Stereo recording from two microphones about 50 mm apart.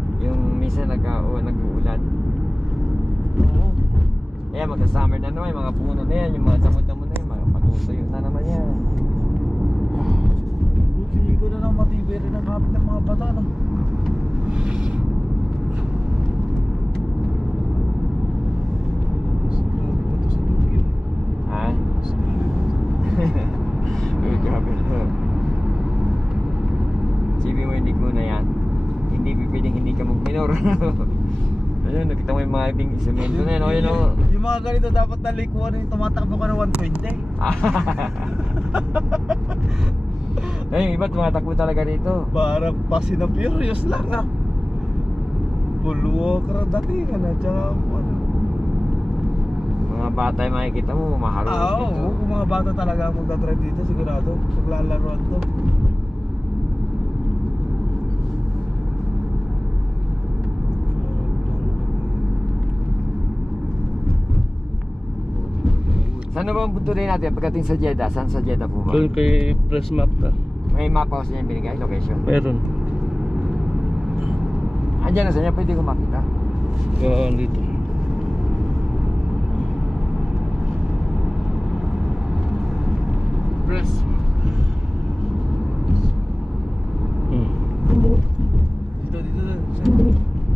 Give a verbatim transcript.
Yung minsan nag-uulan. Oo. Ayan, magka-summer na naman, yung mga puno na yan, yung mga damot-damot na yan, matutuyo na naman yan. Buti ko na lang matibay rin ang kapit ng mga bata, no? Grabe pa to sa Tokyo. Ha? Grabe to. Sabi mo hindi ko na yan. Hindi pwedeng hindi ka mag-minor. Ayun, nakita mo yung mga ibing semento na yun. Ayun, yung, yung mga ganito dapat talikuan yung tumatakbo ka na one twenty. Ayun, iba tumatakbo talaga dito. Parang Fast and Furious lang ah. Full walker datingan na tsaka ano. Mga bata yung makikita mo, maharap ah, dito. Oo, kung mga bata talaga magdadrive dito sigurado. Maglalaroan to. Saan na ba ang punto rin natin pagdating sa Jeddah? Saan sa Jeddah po ba? Doon kay press map ka. May map house niya yung binigay, location? Meron. Andiyan na sa niya, pwede ko makita? Oo, dito. Press. Hmm. Dito, dito, dito.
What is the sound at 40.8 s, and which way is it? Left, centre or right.
Speech, centre.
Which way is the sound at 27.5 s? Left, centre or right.
Centre.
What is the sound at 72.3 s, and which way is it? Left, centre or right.
Speech, right.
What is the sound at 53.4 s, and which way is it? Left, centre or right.
Speech, centre.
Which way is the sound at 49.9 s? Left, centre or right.
Centre.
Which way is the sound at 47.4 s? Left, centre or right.
Centre.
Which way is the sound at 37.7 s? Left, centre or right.
Centre.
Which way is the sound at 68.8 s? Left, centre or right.
Centre.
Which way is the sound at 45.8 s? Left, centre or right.
Right.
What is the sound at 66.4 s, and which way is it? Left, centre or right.
Speech, centre.